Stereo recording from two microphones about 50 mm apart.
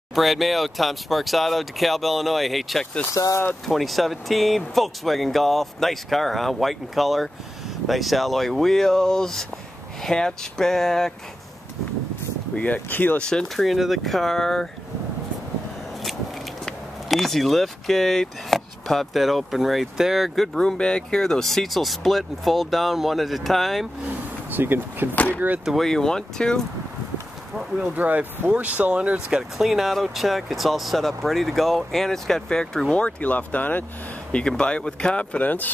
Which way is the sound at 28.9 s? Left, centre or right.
Right.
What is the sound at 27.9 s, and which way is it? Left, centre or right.
Speech, right.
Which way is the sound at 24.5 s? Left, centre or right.
Right.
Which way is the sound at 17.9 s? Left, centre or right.
Centre.